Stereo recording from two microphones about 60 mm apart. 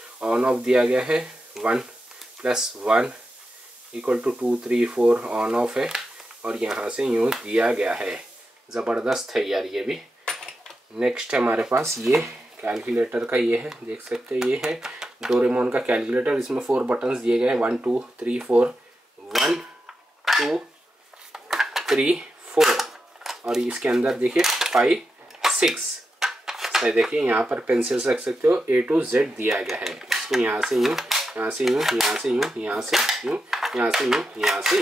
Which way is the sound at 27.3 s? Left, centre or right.
Right.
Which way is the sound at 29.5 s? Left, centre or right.
Centre.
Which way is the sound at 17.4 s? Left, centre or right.
Centre.